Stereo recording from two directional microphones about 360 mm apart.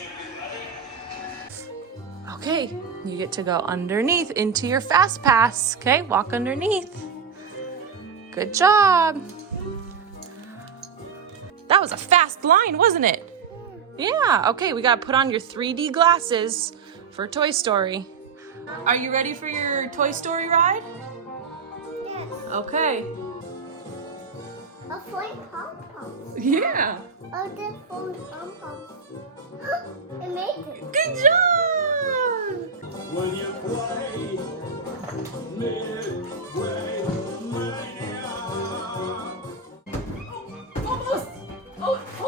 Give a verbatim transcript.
Okay, you get to go underneath into your fast pass. Okay, walk underneath. Good job. That was a fast line, wasn't it? Yeah, okay, we gotta put on your three D glasses for Toy Story. Are you ready for your Toy Story ride? Yes. Okay. A flying pom-pom. Yeah. Oh, the flying pom-pom. It made it. Good job! When you play, midway mania. Almost! Oh, oh.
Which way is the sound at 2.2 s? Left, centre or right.
Centre.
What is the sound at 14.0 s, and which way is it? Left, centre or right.
A woman's voice, centre.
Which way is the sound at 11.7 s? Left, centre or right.
Centre.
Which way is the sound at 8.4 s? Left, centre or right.
Centre.